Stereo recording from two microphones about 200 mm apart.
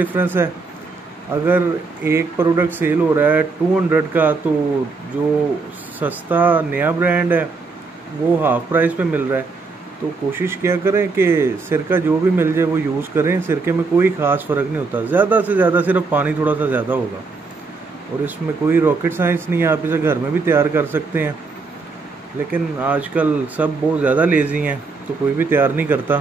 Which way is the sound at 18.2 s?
10° right (ahead or behind).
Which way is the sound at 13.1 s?
10° right (ahead or behind).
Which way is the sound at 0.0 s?
10° right (ahead or behind).